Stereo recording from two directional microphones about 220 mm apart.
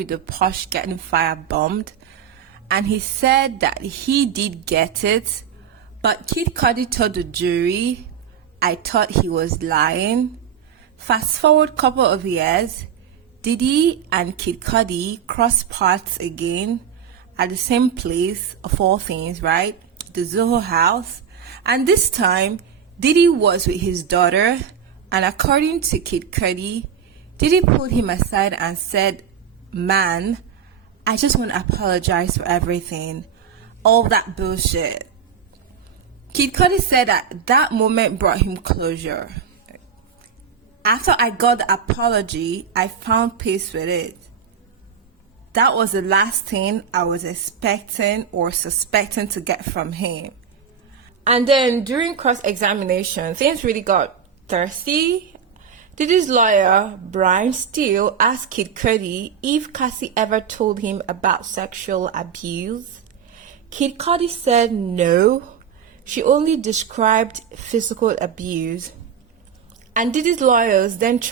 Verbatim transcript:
the Porsche getting firebombed, and he said that he did get it, but Kid Cudi told the jury, "I thought he was lying." Fast forward couple of years, Diddy and Kid Cudi cross paths again at the same place of all things, right? The Zoho house. And this time, Diddy was with his daughter, and according to Kid Cudi, Diddy pulled him aside and said, "Man, I just want to apologize for everything, all that bullshit." Kid Cudi said that that moment brought him closure. "After I got the apology, I found peace with it. That was the last thing I was expecting or suspecting to get from him." And then during cross-examination, things really got thirsty. Diddy's lawyer, Brian Steele, asked Kid Cudi if Cassie ever told him about sexual abuse. Kid Cudi said no, she only described physical abuse. And Diddy's lawyers then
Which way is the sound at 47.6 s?
50° right (ahead or behind).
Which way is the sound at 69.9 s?
35° right (ahead or behind).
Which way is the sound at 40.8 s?
45° right (ahead or behind).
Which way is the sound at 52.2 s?
35° right (ahead or behind).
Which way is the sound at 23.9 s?
50° right (ahead or behind).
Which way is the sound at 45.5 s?
50° right (ahead or behind).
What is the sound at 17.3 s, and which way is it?
A woman's voice, 45° right (ahead or behind).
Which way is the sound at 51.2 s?
25° right (ahead or behind).